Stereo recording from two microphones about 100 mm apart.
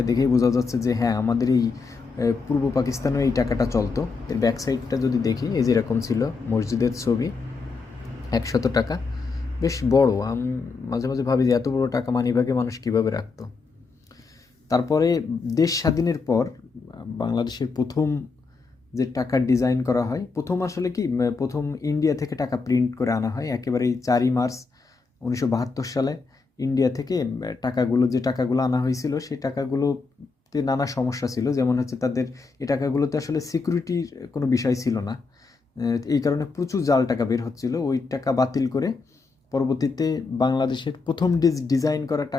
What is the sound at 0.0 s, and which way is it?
A man's voice, 35° left (ahead or behind).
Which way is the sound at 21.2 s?
30° left (ahead or behind).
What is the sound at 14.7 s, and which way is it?
A man's voice, 35° left (ahead or behind).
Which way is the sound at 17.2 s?
45° left (ahead or behind).